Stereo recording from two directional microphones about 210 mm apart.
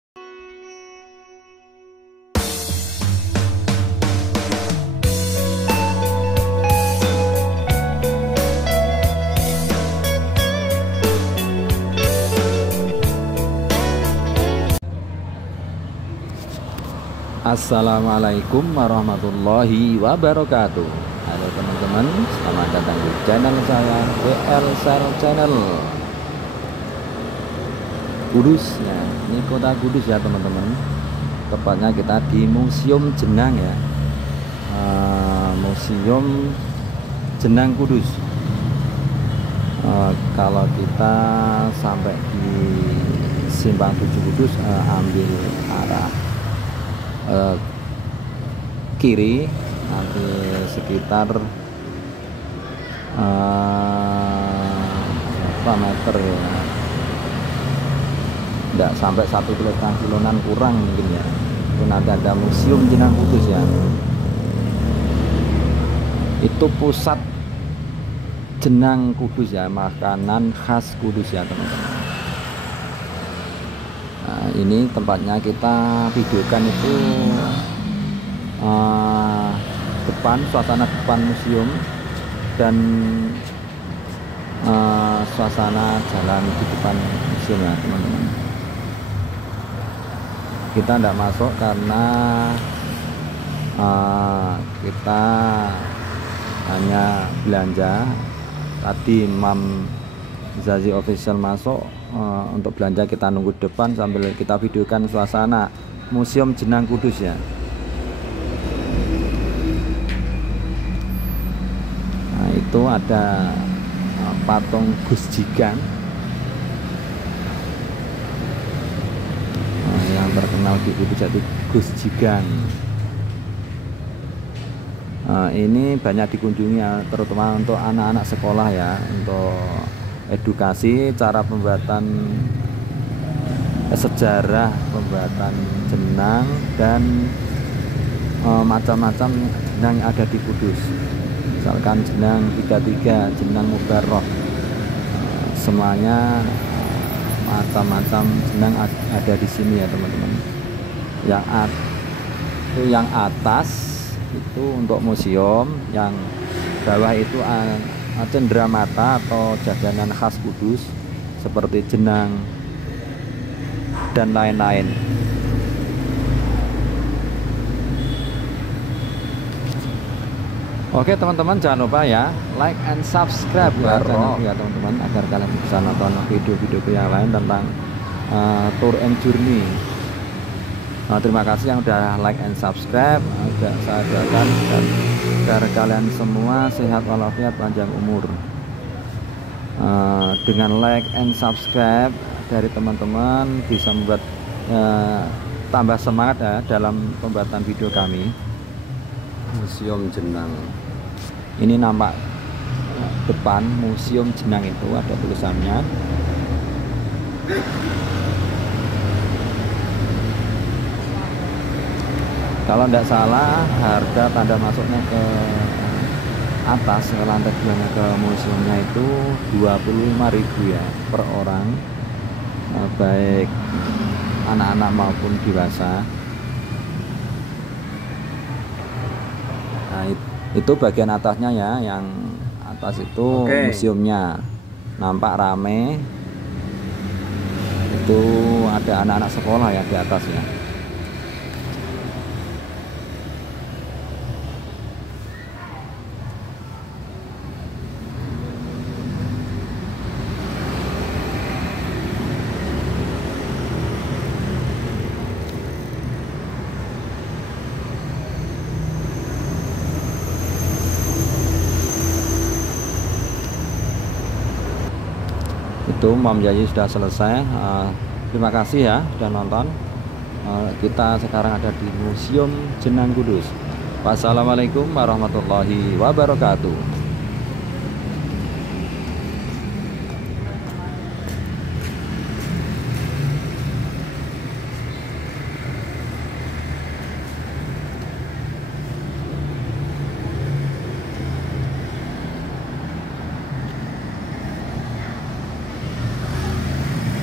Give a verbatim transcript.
Assalamualaikum warahmatullahi wabarakatuh. Halo teman-teman, selamat datang di channel saya, W L Sel Channel. Kudusnya, ini kota Kudus ya teman-teman. Tepatnya kita di Museum Jenang ya, uh, Museum Jenang Kudus. Uh, kalau kita sampai di Simpang Tujuh Kudus, uh, ambil arah Uh, kiri nanti sekitar uh, berapa meter ya, tidak sampai satu kilo kilonan kurang mungkin ya. Itu nanti ada Museum Jenang Kudus ya, itu pusat jenang Kudus ya, makanan khas Kudus ya teman-teman. Nah, ini tempatnya kita videokan itu uh, depan, suasana depan museum dan uh, suasana jalan di depan museum ya teman-teman. Kita tidak masuk karena uh, kita hanya belanja. Tadi Mam Zazi Official masuk uh, untuk belanja, kita nunggu depan sambil kita videokan suasana Museum Jenang Kudus ya. Nah, itu ada uh, patung Gus Jigan uh, yang terkenal di Kudus, yaitu Gus Jigan. Uh, ini banyak dikunjungi ya, terutama untuk anak-anak sekolah ya, untuk edukasi cara pembuatan eh, sejarah pembuatan jenang dan eh, macam-macam jenang yang ada di Kudus. Misalkan jenang tiga puluh tiga, jenang Mubarok, eh, semuanya eh, macam-macam jenang ada di sini ya teman-teman. Yang at itu yang atas itu untuk museum, yang bawah itu uh, cenderamata atau jajanan khas Kudus seperti jenang dan lain-lain. Oke teman-teman, jangan lupa ya like and subscribe ya channel ya teman-teman, agar kalian bisa nonton video-video yang lain tentang uh, tour and journey. Nah, terima kasih yang udah like and subscribe, agak saya doakan dan agar kalian semua sehat walafiat, panjang umur. Uh, dengan like and subscribe dari teman-teman bisa membuat uh, tambah semangat ya dalam pembuatan video kami. Museum Jenang ini nampak uh, depan Museum Jenang itu ada tulisannya. Kalau tidak salah, harga tanda masuknya ke atas, ke lantai duanya ke museumnya itu dua puluh lima ribu ya per orang, baik anak-anak maupun dewasa. Nah, itu bagian atasnya ya, yang atas itu okay. Museumnya nampak rame. Itu ada anak-anak sekolah ya di atas ya. Itu Mam Zazi sudah selesai. Uh, terima kasih ya sudah nonton. Uh, kita sekarang ada di Museum Jenang Kudus. Wassalamualaikum warahmatullahi wabarakatuh.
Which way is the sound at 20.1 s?
40° right (ahead or behind).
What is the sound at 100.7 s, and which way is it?
Speech, 40° right (ahead or behind).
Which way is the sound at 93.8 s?
40° right (ahead or behind).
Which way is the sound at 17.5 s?
35° right (ahead or behind).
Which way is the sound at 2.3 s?
Centre (ahead or behind).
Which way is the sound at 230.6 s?
25° right (ahead or behind).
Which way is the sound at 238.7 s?
30° right (ahead or behind).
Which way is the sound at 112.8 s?
35° right (ahead or behind).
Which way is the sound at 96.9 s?
35° right (ahead or behind).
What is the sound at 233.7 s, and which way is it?
Speech, 15° right (ahead or behind).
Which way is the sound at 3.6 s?
Centre (ahead or behind).